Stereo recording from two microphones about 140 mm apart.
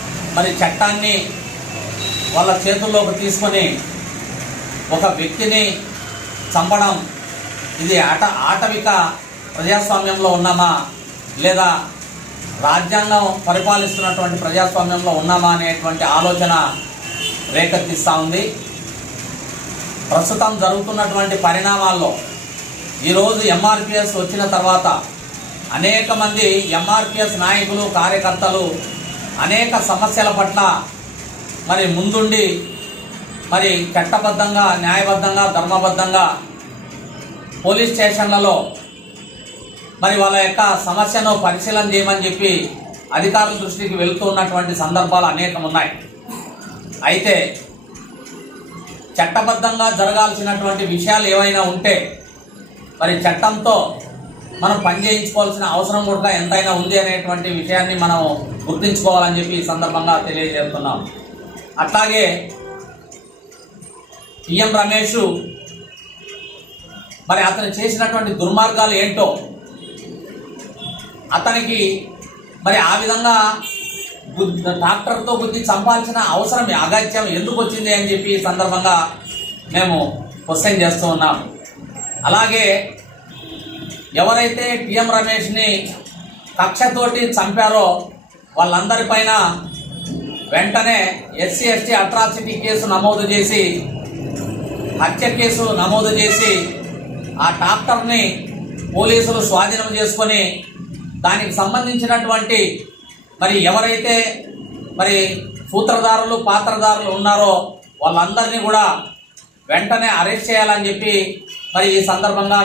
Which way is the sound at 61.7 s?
15° left (ahead or behind).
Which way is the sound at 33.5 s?
15° left (ahead or behind).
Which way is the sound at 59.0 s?
15° left (ahead or behind).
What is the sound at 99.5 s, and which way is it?
Speech, 15° left (ahead or behind).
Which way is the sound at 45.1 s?
15° left (ahead or behind).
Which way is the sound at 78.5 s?
15° left (ahead or behind).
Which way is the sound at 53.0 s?
15° left (ahead or behind).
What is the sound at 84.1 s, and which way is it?
A man's voice, 15° left (ahead or behind).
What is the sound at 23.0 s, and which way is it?
A man's voice, 15° left (ahead or behind).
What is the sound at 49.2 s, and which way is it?
A man's voice, 15° left (ahead or behind).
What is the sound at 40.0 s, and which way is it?
A man's voice, 15° left (ahead or behind).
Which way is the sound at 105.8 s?
15° left (ahead or behind).